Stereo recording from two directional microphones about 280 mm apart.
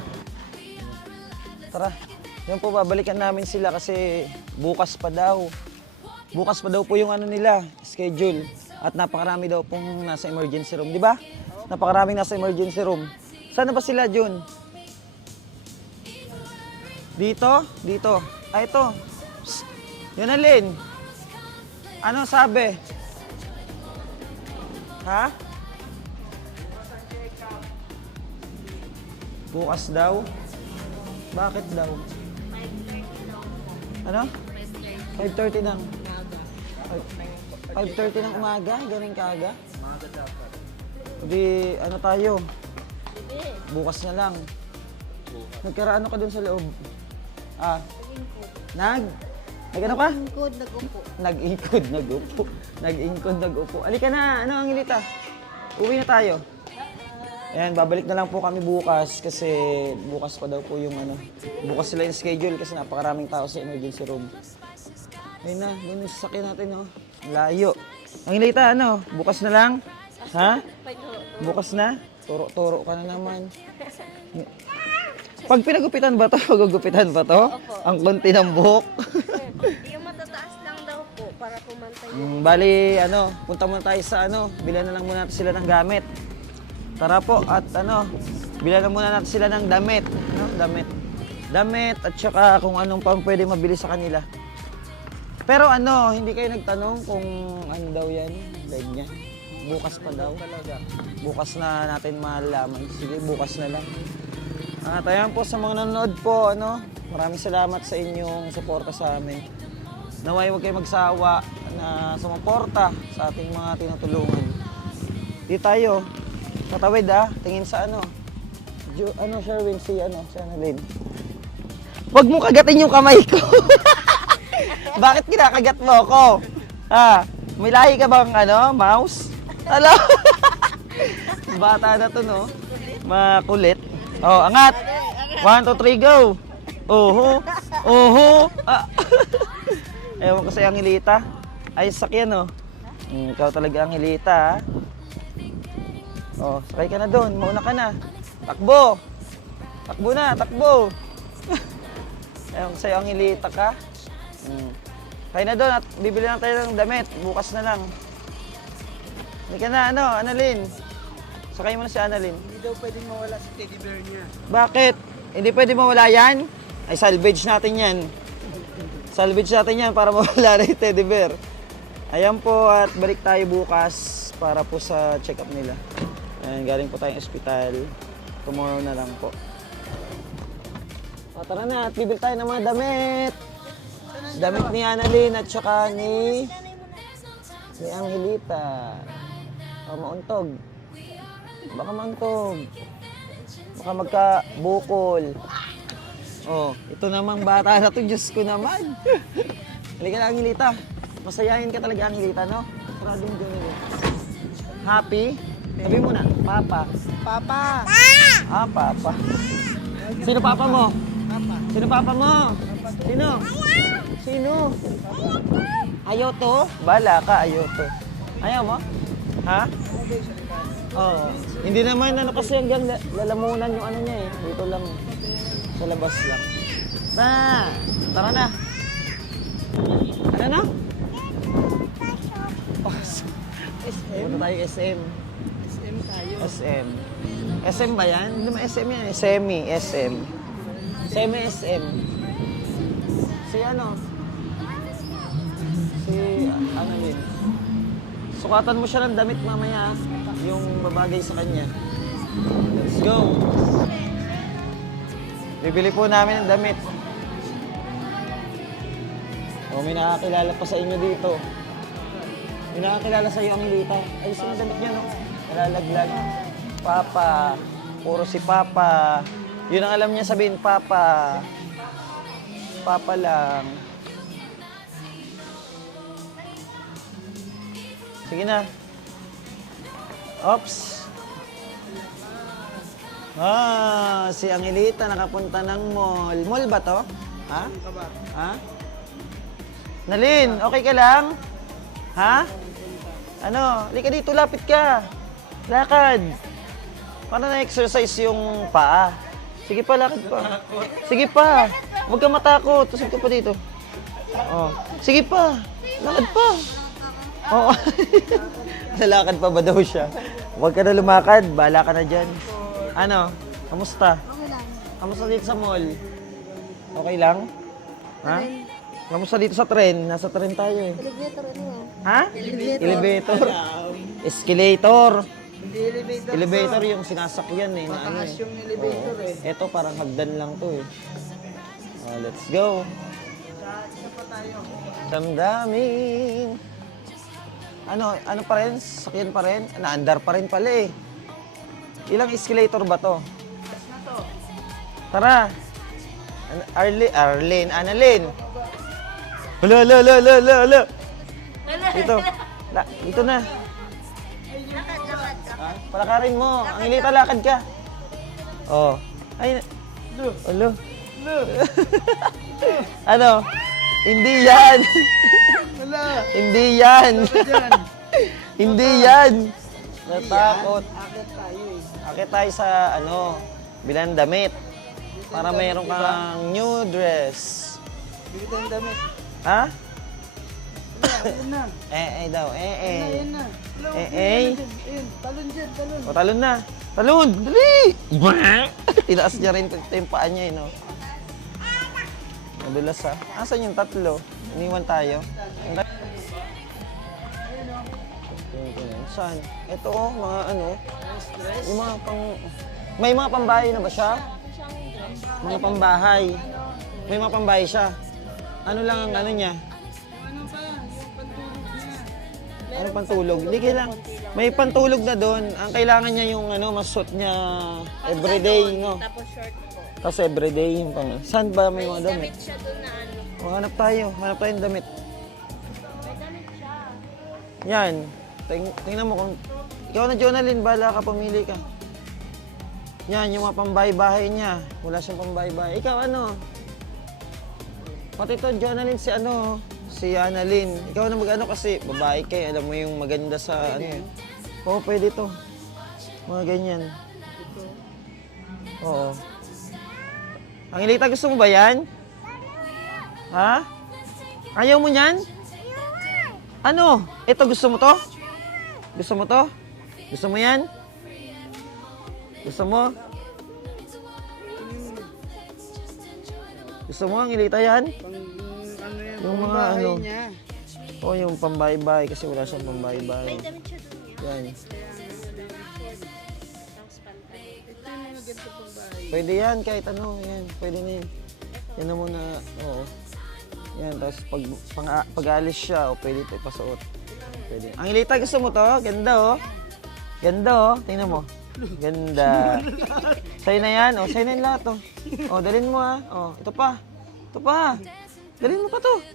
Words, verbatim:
Tara, yun po, babalikan namin sila kasi bukas pa daw. Bukas pa daw po yung ano nila, schedule. At napakarami daw pong nasa emergency room, di ba? Napakaraming nasa emergency room. Saan na ba sila, Jun? Dito? Dito. Ah, ito. Psst. Yun na, Lynn. Ano sabi? Ha? Bukas daw? Bakit daw? five thirty daw. Ano? five thirty ng five thirty ng umaga? Ganun kaaga? Umaga dapat. Hindi, ano tayo? Bukas na lang. Nagkaraano ka dun sa loob? Ah? Nag? Nag ano ka? Nag-ingkod, nag-upo. Nag-ingkod, nag-upo. Nag-ingkod, nag-upo. Alika na, ano ang ilita? Uwi na tayo. Ayan, babalik na lang po kami bukas kasi bukas pa daw po yung ano. Bukas sila yung schedule kasi napakaraming tao sa emergency room. Ayun na, doon yung sasakyan natin, oh. Layo. Ang ilita, ano? Bukas na lang? Ha? Bukas na? Turo-turo ka na naman. Pag pinagupitan ba to? Pag-gupitan ba to? Opo. Ang konti ng buhok? Yung matataas lang daw po para pumantay. Mm, bali, ano, punta muna tayo sa ano, bilan na lang muna natin sila ng gamit. Tara po, at ano, bilan na muna natin sila ng damit. Ano? Damit. Damit at saka kung anong pang pwede mabili sa kanila. Pero ano, hindi kayo nagtanong kung ano daw yan, bag niya. Bukas pa daw. Bukas na natin malalaman. Sige, bukas na lang. At ayan po sa mga nanonood po, ano, maraming salamat sa inyong suporta sa amin. Naway huwag kayo magsawa na sumuporta sa ating mga tinutulungan. Dito tayo, tatawid ah, tingin sa ano, Jo, ano, Sherwin, si ano, si Annalyn. Huwag mo kagatin yung kamay ko. Bakit kinakagat mo ako? Ha? May lahi ka bang ano, mouse? Hello? Bata na to, no? Makulit. Oh, angat. One, two, three, go. Oho. Oho. Ah. Ewan ko sa'yo, Angelita. Ay, sakyan, oh. Hmm, ikaw talaga, Angelita, ha? Oh, sakay ka na doon. Mauna ka na. Takbo. Takbo na, takbo. Ewan ko sa'yo, Angelita ka. Hmm. Kaya na doon at bibili lang tayo ng damit. Bukas na lang. Hindi ka na, ano, Annalyn. Sakay mo na si Annalyn. Hindi daw pwedeng mawala si teddy bear niya. Bakit? Hindi pwedeng mawala yan? Ay, salvage natin yan. Salvage natin yan para mawala na yung teddy bear. Ayan po at balik tayo bukas para po sa check-up nila. Ayan, galing po tayong ospital. Tomorrow na lang po. O, tara na at bibili tayo ng mga damit. Damit ni Annalyn at saka ni... ni Angelita. O, mauntog. Baka mauntog. Baka magka-bukol. Oh, ito namang bata na to. Diyos ko naman. Halika na, Angelita. Masayahin ka talaga, Angelita, no? Maraming ganun. Happy? Sabi mo na, Papa. Papa! Ah, Papa. Sino Papa mo? Papa. Sino Papa mo? Sino? Sino? Ayaw to? Bala ka, ayaw to. Ayaw mo? Ha? Oo. Hindi naman, ano kasi hanggang lalamunan yung ano niya eh. Dito lang. Sa labas lang. Ta! Tara na. Ano na? Oh, S M? Punta tayo S M. S M tayo. S M. S M ba yan? Hindi naman S M yan. Semi-S M. Semi-S M. Si ano? Si ano yun? Sukatan mo siya ng damit mamaya. Yung babagay sa kanya. Let's go! Bibili po namin ng damit. O, may nakakilala pa sa inyo dito. May nakakilala sa iyo, Angelita. Ay, sino damit niya, no? Nalalaglag. Papa. Puro si Papa. Yun ang alam niya sabihin, Papa. Papa lang. Sige na. Oops. Ah, si Angelita nakapunta ng mall. Mall ba to? Ha? Ha? Nalin, okay ka lang? Ha? Ano? Halika dito, lapit ka. Lakad. Para na-exercise yung paa. Sige pa, lakad pa. Sige pa. Huwag kang matakot. Tusog ka pa dito. Oh. Sige pa. Lakad pa. Oo. Oh. Nalakad pa ba daw siya? Huwag ka na lumakad. Bahala ka na dyan. Ano? Kamusta? Okay lang. Kamusta dito sa mall? Okay lang? Ha? Kamusta dito sa tren? Nasa tren tayo eh. Elevator ano? Ha? Elevator. Elevator. Escalator. Hindi elevator. Elevator yung sinasakyan eh. Mataas yung elevator eh. Ito parang hagdan lang to eh. Oh, let's go. Isa pa tayo. Damdamin. Ano, ano pa rin? Sakyan pa rin? Naandar pa rin pala eh. Ilang escalator ba to? Yes na to. Tara. Arlene, Arlene, Annalyn. Hala, hala, hala, hala, hala. Dito. La, dito na. Lakad, lakad. Ha? Palakarin mo. Angelita, lakad ka. Oh. Ay, alo. Ano? Hindi yan. Wala. Hindi yan. Hindi yan. Natakot. Akit tayo eh. Akit tayo sa ano, bilang damit. Para mayroon kang new dress. Bilang damit. Ha? Ayun na. Eh, eh daw. Eh, eh. Ayun na. Eh, eh. Ayun, talon dyan, talon. O, talon na. Talon! Dali! Tinaas niya rin yung paa niya eh, no? Madulas ha. Asan yung tatlo? Iniwan tayo. Saan? Ito oh, mga ano. Yung mga pang... May mga pambahay na ba siya? Mga pambahay. May mga pambahay siya. Ano lang ang ano niya? Ano pa yan? Yung pantulog niya. Ano pantulog? Hindi kailang. May pantulog na doon. Ang kailangan niya yung ano, masuot niya everyday, no? Tapos short po. Tapos everyday yung pang... Saan ba may mga damit? May damit siya doon na ano. O, hanap tayo. Hanap tayo ng damit. May damit siya. Yan. Ting tingnan mo kung... Ikaw na, Jonalyn, bala ka, pumili ka. Yan, yung mga pambahay-bahay niya. Wala siyang pambahay-bahay. Ikaw, ano? Pati to, Jonalyn, si ano? Si Annalyn. Ikaw na mag-ano kasi, babae kayo. Alam mo yung maganda sa ano. Oo, pwede to. Mga ganyan. Oo. Angelita, gusto mo ba yan? Ha? Ayaw mo yan? Ano? Ito, gusto mo to? Gusto mo to? Gusto mo yan? Gusto mo? Gusto mo, Angelita, yan? Pang, ano yan? Yung mga ano? Niya. O, yung pambahay-bahay kasi wala siyang pambahay-bahay. May damit siya doon yan. Yan. Pwede yan, kahit ano. Yan, pwede na yan. Yan na muna, oo. Yan, tapos pag, pag, pag-alis siya, o pwede ito ipasuot. Pwede. Angelita, gusto mo to? Ganda, oh. Ganda, oh. Tingnan mo. Ganda. Sa'yo na yan. O, sa'yo na yung lahat, oh. O, dalhin mo, ha. O, ito pa. Ito pa. Dalhin mo pa to.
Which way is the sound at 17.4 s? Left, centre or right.
Right.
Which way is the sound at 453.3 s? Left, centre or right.
Right.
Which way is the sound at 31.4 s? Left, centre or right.
Right.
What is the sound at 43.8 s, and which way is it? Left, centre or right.
Speech, right.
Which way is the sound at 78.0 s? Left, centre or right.
Right.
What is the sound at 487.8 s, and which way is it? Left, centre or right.
Speech, right.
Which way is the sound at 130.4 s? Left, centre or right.
Right.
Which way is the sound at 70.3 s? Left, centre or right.
Right.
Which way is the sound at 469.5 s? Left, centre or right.
Centre.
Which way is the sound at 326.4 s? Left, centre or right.
Right.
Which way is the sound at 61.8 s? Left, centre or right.
Right.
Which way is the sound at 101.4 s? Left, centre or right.
Right.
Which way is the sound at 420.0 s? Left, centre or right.
Centre.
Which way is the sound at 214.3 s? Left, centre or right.
Right.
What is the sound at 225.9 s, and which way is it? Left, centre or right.
Speech, right.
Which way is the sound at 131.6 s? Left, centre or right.
Right.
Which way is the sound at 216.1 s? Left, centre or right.
Centre.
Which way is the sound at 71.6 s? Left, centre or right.
Right.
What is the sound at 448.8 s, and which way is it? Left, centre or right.
Speech, right.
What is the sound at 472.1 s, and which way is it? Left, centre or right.
Speech, right.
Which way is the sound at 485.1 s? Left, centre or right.
Right.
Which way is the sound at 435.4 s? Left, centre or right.
Right.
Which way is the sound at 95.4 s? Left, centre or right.
Right.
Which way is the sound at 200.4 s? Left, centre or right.
Right.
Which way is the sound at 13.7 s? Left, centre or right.
Right.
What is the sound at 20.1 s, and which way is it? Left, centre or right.
Speech, right.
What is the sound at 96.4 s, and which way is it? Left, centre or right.
Speech, right.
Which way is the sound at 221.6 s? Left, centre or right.
Right.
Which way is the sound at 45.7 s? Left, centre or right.
Right.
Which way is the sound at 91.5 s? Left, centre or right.
Right.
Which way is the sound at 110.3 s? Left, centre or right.
Right.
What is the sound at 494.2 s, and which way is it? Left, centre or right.
Speech, right.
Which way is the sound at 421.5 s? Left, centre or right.
Centre.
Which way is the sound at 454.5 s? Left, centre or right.
Right.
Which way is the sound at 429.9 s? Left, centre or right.
Right.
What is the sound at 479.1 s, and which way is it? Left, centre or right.
Speech, right.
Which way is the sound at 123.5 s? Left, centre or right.
Right.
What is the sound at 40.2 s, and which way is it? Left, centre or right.
Speech, left.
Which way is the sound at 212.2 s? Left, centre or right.
Right.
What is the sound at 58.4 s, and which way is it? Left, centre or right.
Speech, right.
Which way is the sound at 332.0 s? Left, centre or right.
Right.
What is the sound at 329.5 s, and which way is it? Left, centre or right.
Speech, right.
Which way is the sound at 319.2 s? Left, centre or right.
Right.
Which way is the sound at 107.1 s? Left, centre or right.
Right.